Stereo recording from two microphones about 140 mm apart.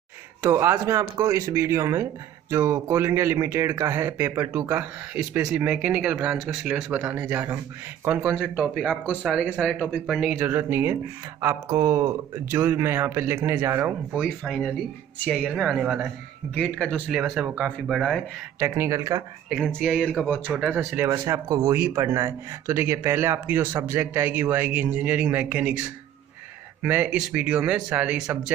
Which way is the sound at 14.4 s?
Centre (ahead or behind).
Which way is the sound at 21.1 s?
20° right (ahead or behind).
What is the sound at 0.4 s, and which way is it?
Speech, 15° right (ahead or behind).